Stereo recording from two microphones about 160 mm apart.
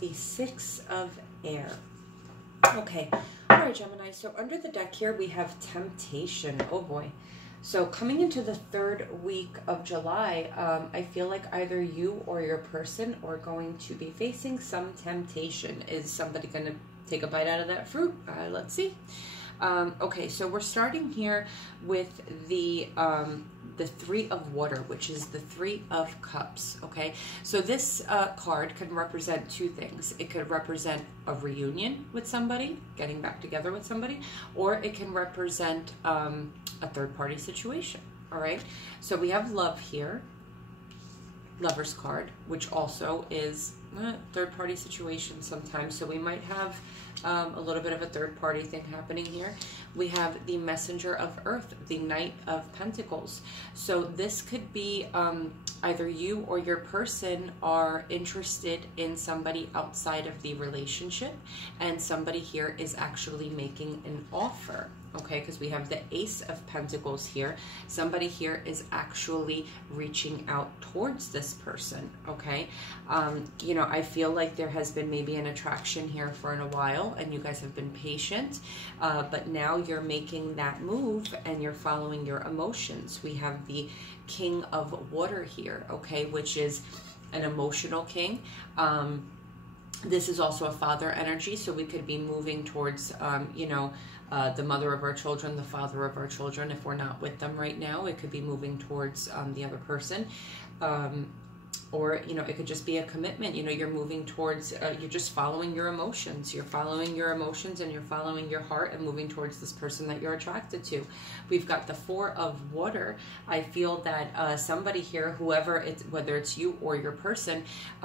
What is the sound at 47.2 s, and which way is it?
Speech, 35° right (ahead or behind).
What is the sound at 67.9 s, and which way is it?
Speech, 40° right (ahead or behind).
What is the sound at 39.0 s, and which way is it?
A woman's voice, 35° right (ahead or behind).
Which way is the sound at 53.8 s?
35° right (ahead or behind).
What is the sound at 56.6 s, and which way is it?
Speech, 35° right (ahead or behind).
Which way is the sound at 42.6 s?
35° right (ahead or behind).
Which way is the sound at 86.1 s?
35° right (ahead or behind).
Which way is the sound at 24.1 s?
35° right (ahead or behind).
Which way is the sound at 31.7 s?
35° right (ahead or behind).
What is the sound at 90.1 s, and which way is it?
A woman's voice, 35° right (ahead or behind).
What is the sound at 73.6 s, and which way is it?
A woman's voice, 35° right (ahead or behind).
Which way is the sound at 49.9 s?
35° right (ahead or behind).